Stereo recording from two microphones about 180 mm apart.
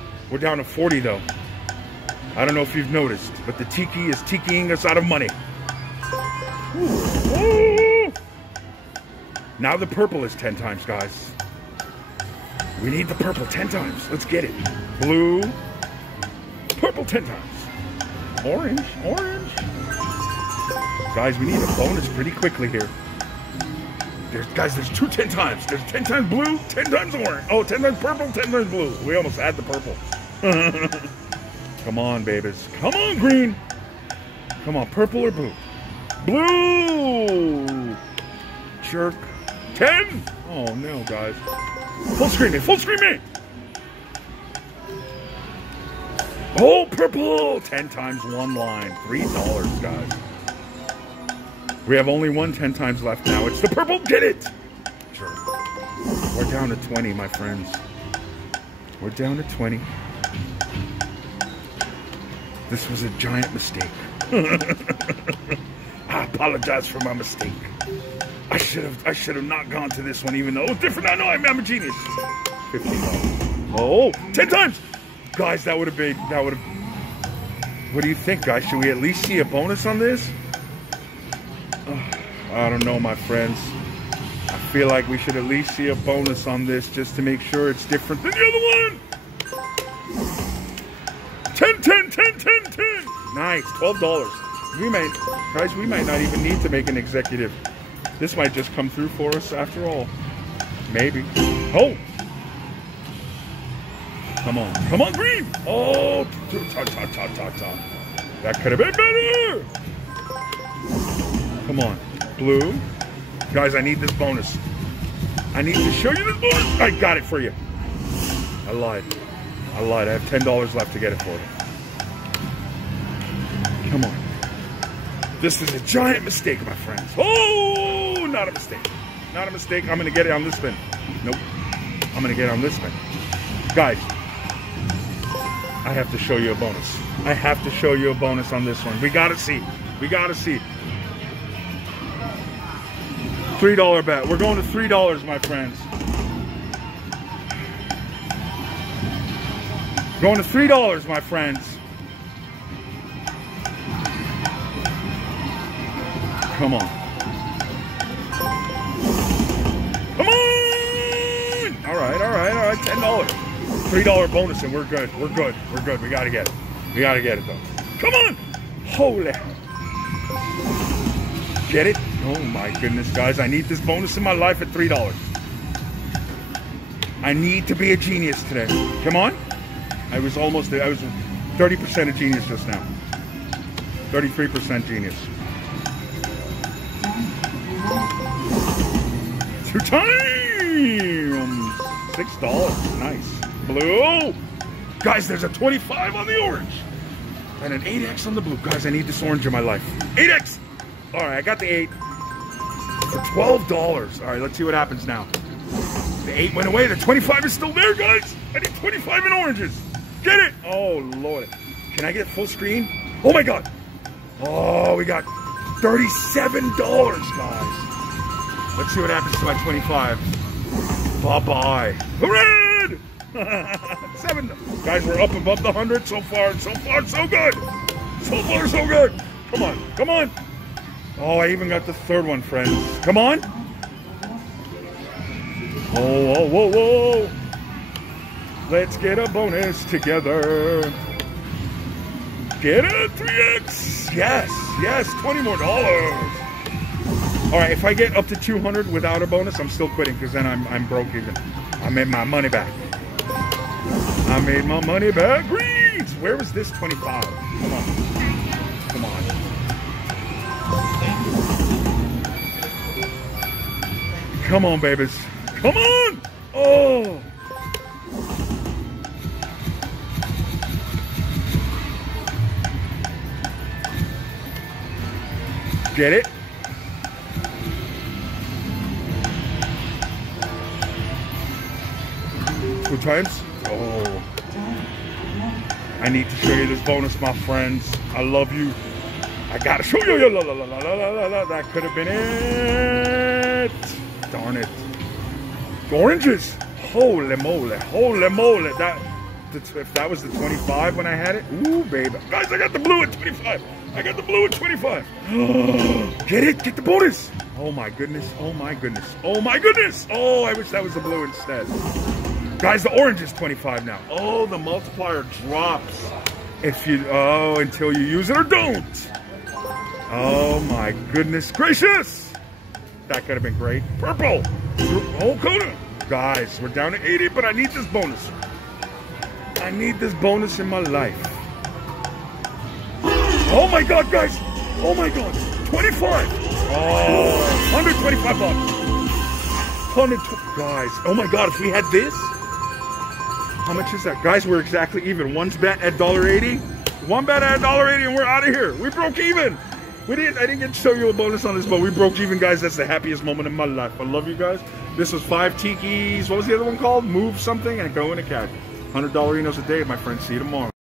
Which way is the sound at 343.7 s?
5° left (ahead or behind).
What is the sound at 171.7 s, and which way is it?
Speech, 10° left (ahead or behind).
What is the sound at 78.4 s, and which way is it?
Speech, 10° left (ahead or behind).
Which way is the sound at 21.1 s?
10° left (ahead or behind).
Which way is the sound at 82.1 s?
10° left (ahead or behind).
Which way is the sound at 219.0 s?
15° left (ahead or behind).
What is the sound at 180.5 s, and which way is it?
Speech, 15° left (ahead or behind).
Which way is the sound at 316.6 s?
10° left (ahead or behind).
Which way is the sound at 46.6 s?
15° left (ahead or behind).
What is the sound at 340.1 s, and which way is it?
Speech, centre (ahead or behind).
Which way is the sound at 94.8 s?
10° left (ahead or behind).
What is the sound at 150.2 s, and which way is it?
Speech, 10° left (ahead or behind).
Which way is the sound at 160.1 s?
10° left (ahead or behind).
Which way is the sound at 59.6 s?
10° left (ahead or behind).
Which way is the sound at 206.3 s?
20° left (ahead or behind).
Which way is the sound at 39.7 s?
5° left (ahead or behind).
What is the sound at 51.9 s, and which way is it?
Speech, 10° left (ahead or behind).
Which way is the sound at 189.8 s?
10° left (ahead or behind).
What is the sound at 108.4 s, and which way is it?
Speech, 5° left (ahead or behind).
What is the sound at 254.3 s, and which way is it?
Speech, 15° left (ahead or behind).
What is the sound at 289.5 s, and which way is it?
Speech, 10° left (ahead or behind).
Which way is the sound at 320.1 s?
15° left (ahead or behind).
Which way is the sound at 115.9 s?
10° left (ahead or behind).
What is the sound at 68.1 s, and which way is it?
Speech, 10° left (ahead or behind).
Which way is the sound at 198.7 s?
5° left (ahead or behind).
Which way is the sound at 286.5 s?
15° left (ahead or behind).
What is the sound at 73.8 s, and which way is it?
Speech, 15° left (ahead or behind).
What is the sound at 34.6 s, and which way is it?
Speech, 10° left (ahead or behind).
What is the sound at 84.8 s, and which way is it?
Speech, 10° left (ahead or behind).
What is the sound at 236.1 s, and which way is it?
Speech, 15° left (ahead or behind).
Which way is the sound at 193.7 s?
15° left (ahead or behind).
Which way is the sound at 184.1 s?
10° left (ahead or behind).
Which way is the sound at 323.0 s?
10° left (ahead or behind).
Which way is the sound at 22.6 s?
5° left (ahead or behind).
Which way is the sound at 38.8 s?
10° left (ahead or behind).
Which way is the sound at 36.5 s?
15° left (ahead or behind).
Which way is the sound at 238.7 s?
10° left (ahead or behind).